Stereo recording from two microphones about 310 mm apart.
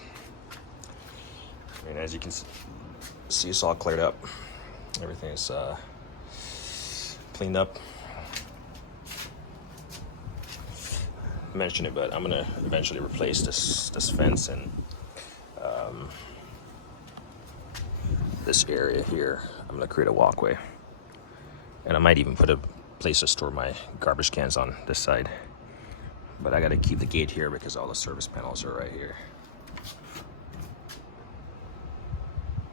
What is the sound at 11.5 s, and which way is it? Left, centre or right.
Speech, centre.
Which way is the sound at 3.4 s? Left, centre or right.
Centre.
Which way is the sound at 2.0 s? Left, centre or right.
Centre.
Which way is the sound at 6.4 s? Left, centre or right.
Centre.